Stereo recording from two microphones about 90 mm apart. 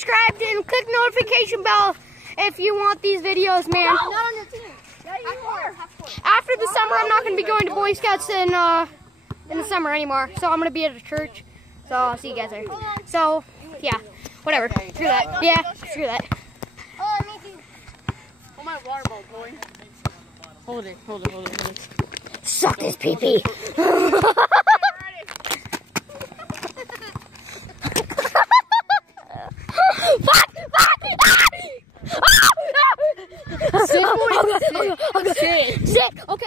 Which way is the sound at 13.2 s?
15° right (ahead or behind).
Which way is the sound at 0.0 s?
25° right (ahead or behind).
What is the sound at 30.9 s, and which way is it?
Screaming, 40° right (ahead or behind).